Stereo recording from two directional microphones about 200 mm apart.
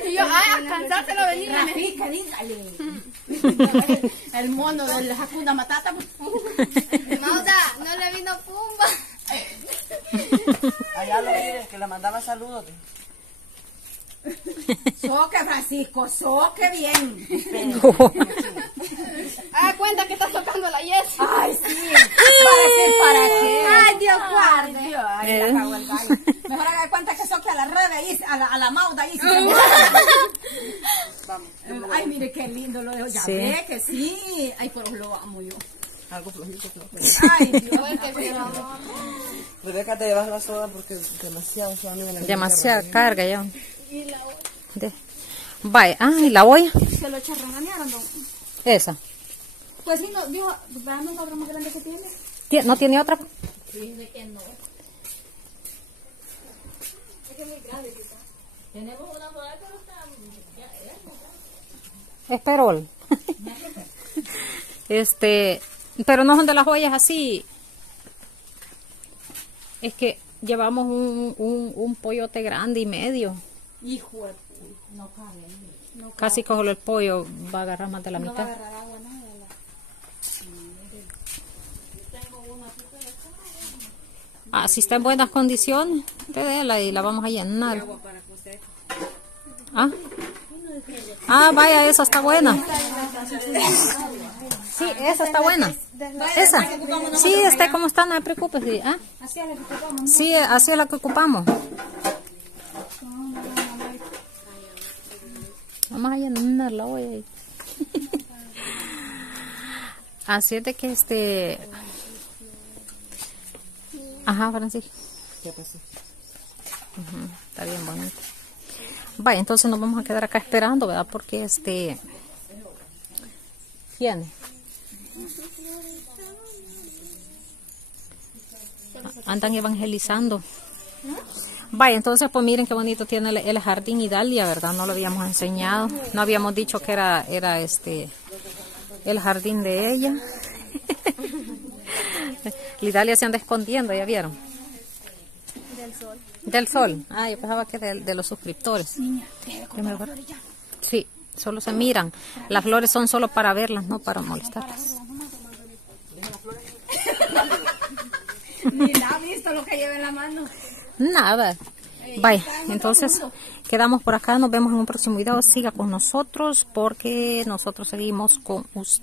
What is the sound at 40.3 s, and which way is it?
A woman's voice, 10° left (ahead or behind).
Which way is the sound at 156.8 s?
45° left (ahead or behind).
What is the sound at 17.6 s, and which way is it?
Speech, centre (ahead or behind).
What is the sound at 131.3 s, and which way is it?
A woman's voice, 15° left (ahead or behind).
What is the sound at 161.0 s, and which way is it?
Speech, 15° right (ahead or behind).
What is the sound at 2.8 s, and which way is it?
Speech, 5° right (ahead or behind).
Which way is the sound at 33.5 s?
60° right (ahead or behind).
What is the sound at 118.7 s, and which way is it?
Speech, 10° left (ahead or behind).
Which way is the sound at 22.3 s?
25° right (ahead or behind).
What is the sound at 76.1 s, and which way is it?
A woman's voice, 35° left (ahead or behind).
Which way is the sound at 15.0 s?
55° right (ahead or behind).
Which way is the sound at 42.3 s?
10° left (ahead or behind).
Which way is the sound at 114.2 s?
10° left (ahead or behind).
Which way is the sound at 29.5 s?
30° right (ahead or behind).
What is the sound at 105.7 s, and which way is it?
Speech, 20° right (ahead or behind).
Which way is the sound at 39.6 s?
20° left (ahead or behind).